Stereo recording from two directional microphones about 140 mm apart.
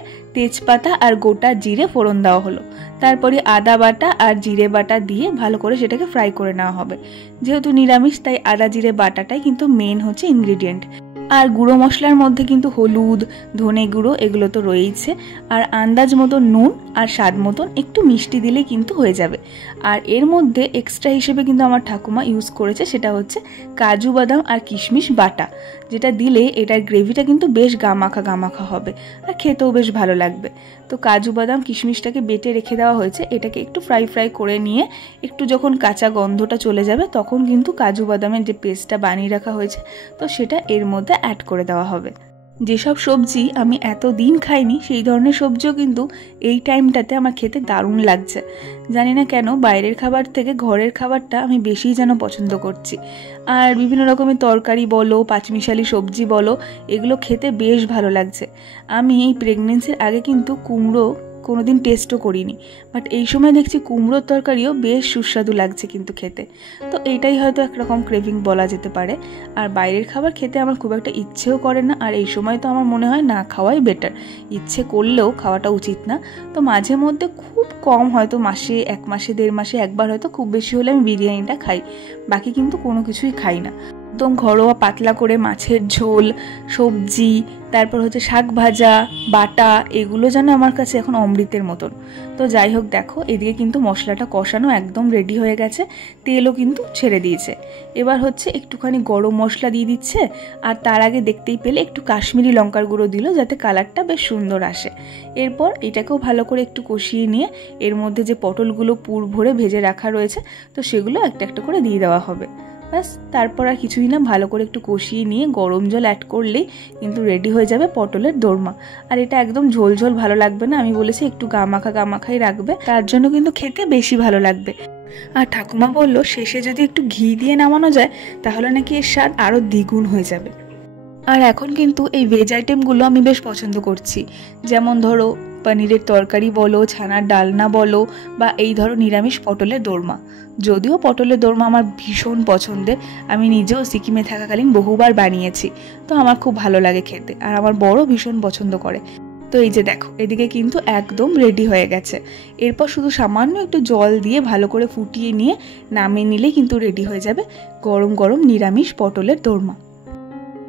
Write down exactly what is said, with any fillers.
তেজপাতা আর গোটা জিরে ফোড়ন দেওয়া হলো। তারপরে আদা বাটা আর জিরে বাটা দিয়ে ভালো করে সেটাকে ফ্রাই করে নেওয়া হবে। যেহেতু নিরামিষ তাই আদা জিরে বাটাটাই কিন্তু মেন হচ্ছে ইনগ্রিডিয়েন্ট। আর গুঁড়ো মশলার মধ্যে কিন্তু হলুদ, ধনে গুঁড়ো এগুলো তো রয়েইছে, আর আন্দাজ মতো নুন আর স্বাদ মতন একটু মিষ্টি দিলে কিন্তু হয়ে যাবে। আর এর মধ্যে এক্সট্রা হিসেবে কিন্তু আমার ঠাকুমা ইউজ করেছে সেটা হচ্ছে কাজু বাদাম আর কিশমিশ বাটা, যেটা দিলে এটার গ্রেভিটা কিন্তু বেশ গামাখা গামাখা হবে আর খেতেও বেশ ভালো লাগবে। তো কাজু বাদাম কিশমিশটাকে বেটে রেখে দেওয়া হয়েছে। এটাকে একটু ফ্রাই ফ্রাই করে নিয়ে একটু যখন কাঁচা গন্ধটা চলে যাবে তখন কিন্তু কাজু বাদামের যে পেস্টটা বানিয়ে রাখা হয়েছে তো সেটা এর মধ্যে অ্যাড করে দেওয়া হবে। যেসব সবজি আমি এত দিন খাইনি সেই ধরনের সবজিও কিন্তু এই টাইমটাতে আমার খেতে দারুণ লাগছে। জানি না কেন বাইরের খাবার থেকে ঘরের খাবারটা আমি বেশিই যেন পছন্দ করছি। আর বিভিন্ন রকমের তরকারি বলো, পাঁচমিশালি সবজি বলো, এগুলো খেতে বেশ ভালো লাগছে। আমি এই প্রেগনেন্সির আগে কিন্তু কুমড়ো কোনোদিন টেস্টও করিনি, বাট এই সময় দেখছি কুমড়োর তরকারিও বেশ সুস্বাদু লাগছে কিন্তু খেতে। তো এইটাই হয়তো একরকম ক্রেভিং বলা যেতে পারে। আর বাইরের খাবার খেতে আমার খুব একটা ইচ্ছেও করে না, আর এই সময় তো আমার মনে হয় না খাওয়াই বেটার। ইচ্ছে করলেও খাওয়াটা উচিত না। তো মাঝে মধ্যে খুব কম, হয়তো মাসে এক মাসে দেড় মাসে একবার হয়তো খুব বেশি হলে আমি বিরিয়ানিটা খাই, বাকি কিন্তু কোনো কিছুই খাই না। একদম ঘরোয়া পাতলা করে মাছের ঝোল, সবজি, তারপর হচ্ছে শাক ভাজা, বাটা, এগুলো যেন আমার কাছে এখন অমৃতের মতন। তো যাই হোক, দেখো এদিকে কিন্তু মশলাটা কষানো একদম রেডি হয়ে গেছে, তেলও কিন্তু ছেড়ে দিয়েছে। এবার হচ্ছে একটুখানি গরম মশলা দিয়ে দিচ্ছে, আর তার আগে দেখতেই পেলে একটু কাশ্মীরি লঙ্কার গুঁড়ো দিল যাতে কালারটা বেশ সুন্দর আসে। এরপর এটাকেও ভালো করে একটু কষিয়ে নিয়ে এর মধ্যে যে পটলগুলো পুর ভরে ভেজে রাখা রয়েছে তো সেগুলো একটা একটা করে দিয়ে দেওয়া হবে। ব্যাস, তারপর আর কিছুই না, ভালো করে একটু কষিয়ে নিয়ে গরম জল অ্যাড করলেই কিন্তু রেডি হয়ে যাবে পটলের দোরমা। আর এটা একদম ঝোল ঝোল ভালো লাগবে না, আমি বলেছি একটু গামাখা গামাখাই রাখবে, তার জন্য কিন্তু খেতে বেশি ভালো লাগবে। আর ঠাকুমা বলল শেষে যদি একটু ঘি দিয়ে নামানো যায় তাহলে নাকি এর স্বাদ আরও দ্বিগুণ হয়ে যাবে। আর এখন কিন্তু এই ভেজ আইটেমগুলো আমি বেশ পছন্দ করছি, যেমন ধরো পনিরের তরকারি বলো, ছানার ডালনা বলো, বা এই ধরো নিরামিষ পটলের দোরমা। যদিও পটলের দোরমা আমার ভীষণ পছন্দের, আমি নিজেও সিকিমে থাকাকালীন বহুবার বানিয়েছি, তো আমার খুব ভালো লাগে খেতে, আর আমার বড় ভীষণ পছন্দ করে। তো এই যে দেখো এদিকে কিন্তু একদম রেডি হয়ে গেছে। এরপর শুধু সামান্য একটু জল দিয়ে ভালো করে ফুটিয়ে নিয়ে নামিয়ে নিলে কিন্তু রেডি হয়ে যাবে গরম গরম নিরামিষ পটলের দোরমা।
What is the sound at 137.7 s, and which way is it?
Speech, 55° right (ahead or behind).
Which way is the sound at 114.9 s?
35° right (ahead or behind).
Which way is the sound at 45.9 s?
40° right (ahead or behind).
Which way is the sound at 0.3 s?
40° right (ahead or behind).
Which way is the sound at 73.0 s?
35° right (ahead or behind).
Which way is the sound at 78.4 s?
40° right (ahead or behind).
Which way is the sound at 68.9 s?
35° right (ahead or behind).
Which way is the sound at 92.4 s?
40° right (ahead or behind).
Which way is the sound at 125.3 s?
80° right.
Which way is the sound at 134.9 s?
45° right (ahead or behind).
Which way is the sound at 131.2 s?
75° right (ahead or behind).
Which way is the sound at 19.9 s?
30° right (ahead or behind).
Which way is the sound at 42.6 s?
50° right (ahead or behind).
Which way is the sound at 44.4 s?
45° right (ahead or behind).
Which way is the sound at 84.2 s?
45° right (ahead or behind).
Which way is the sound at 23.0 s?
35° right (ahead or behind).